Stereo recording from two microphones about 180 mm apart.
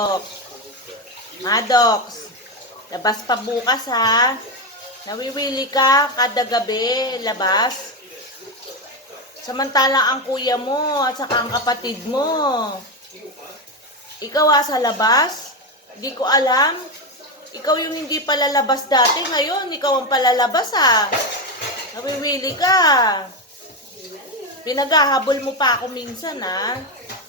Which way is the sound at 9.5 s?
20° left (ahead or behind).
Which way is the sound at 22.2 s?
20° left (ahead or behind).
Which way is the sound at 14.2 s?
20° left (ahead or behind).